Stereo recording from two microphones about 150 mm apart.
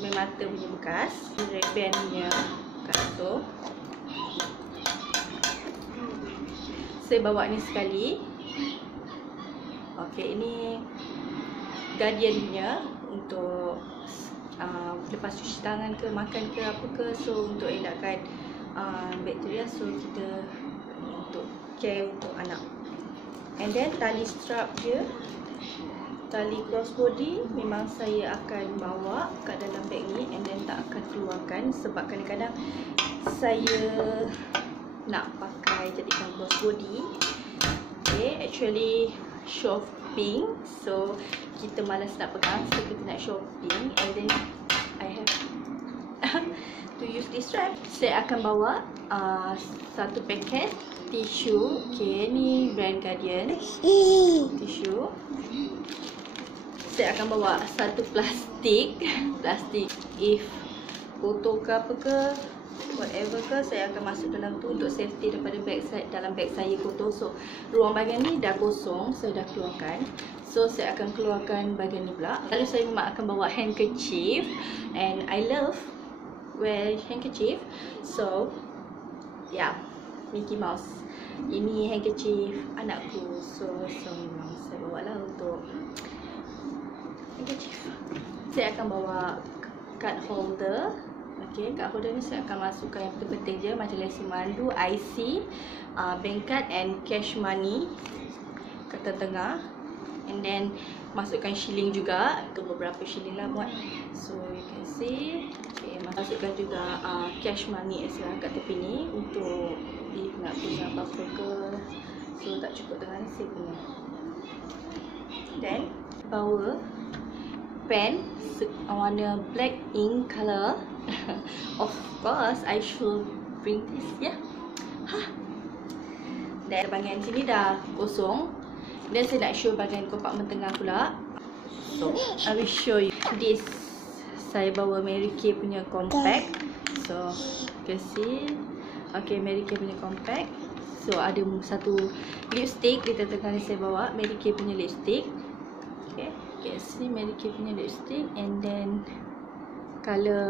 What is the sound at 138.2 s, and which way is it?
A woman's voice, 10° right (ahead or behind).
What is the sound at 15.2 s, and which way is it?
A woman's voice, 5° right (ahead or behind).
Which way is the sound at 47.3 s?
10° right (ahead or behind).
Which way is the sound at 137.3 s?
30° left (ahead or behind).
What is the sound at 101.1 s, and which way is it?
A woman's voice, 5° right (ahead or behind).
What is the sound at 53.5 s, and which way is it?
Speech, 55° left (ahead or behind).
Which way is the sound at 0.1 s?
10° right (ahead or behind).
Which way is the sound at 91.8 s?
10° right (ahead or behind).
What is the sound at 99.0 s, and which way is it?
A woman's voice, 5° right (ahead or behind).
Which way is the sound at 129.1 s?
10° right (ahead or behind).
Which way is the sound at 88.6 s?
10° right (ahead or behind).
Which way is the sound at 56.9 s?
10° right (ahead or behind).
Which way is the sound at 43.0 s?
10° right (ahead or behind).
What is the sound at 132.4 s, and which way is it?
A woman's voice, 15° right (ahead or behind).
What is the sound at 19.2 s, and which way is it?
A woman's voice, 5° right (ahead or behind).